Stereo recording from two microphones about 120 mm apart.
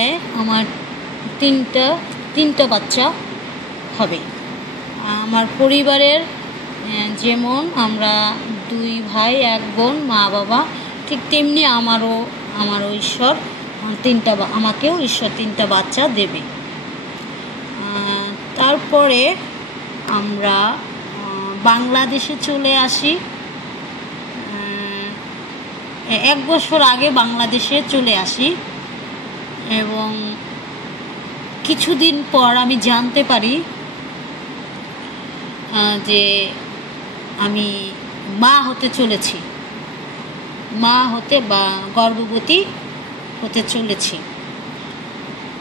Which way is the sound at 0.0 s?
60° left (ahead or behind).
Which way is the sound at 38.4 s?
75° left (ahead or behind).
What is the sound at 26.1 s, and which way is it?
Speech, 85° left.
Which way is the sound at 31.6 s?
75° left (ahead or behind).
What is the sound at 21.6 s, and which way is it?
A woman's voice, 80° left.